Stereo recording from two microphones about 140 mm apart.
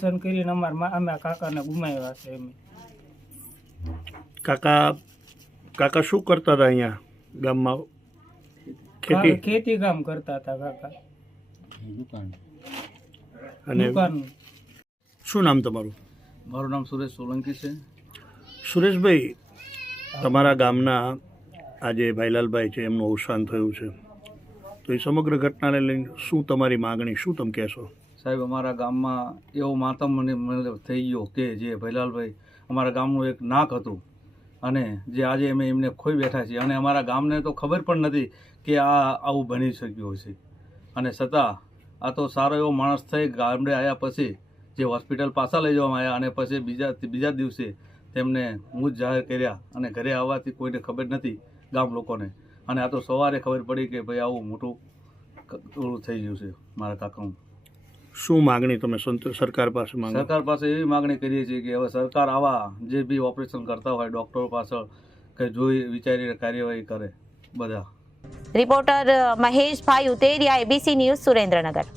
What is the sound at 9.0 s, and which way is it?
Speech, 10° left (ahead or behind).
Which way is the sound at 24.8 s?
5° left (ahead or behind).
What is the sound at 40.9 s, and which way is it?
Speech, 5° left (ahead or behind).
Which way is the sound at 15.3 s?
5° left (ahead or behind).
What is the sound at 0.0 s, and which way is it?
A man's voice, 5° left (ahead or behind).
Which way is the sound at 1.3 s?
25° left (ahead or behind).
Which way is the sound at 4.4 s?
10° left (ahead or behind).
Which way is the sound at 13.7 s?
5° left (ahead or behind).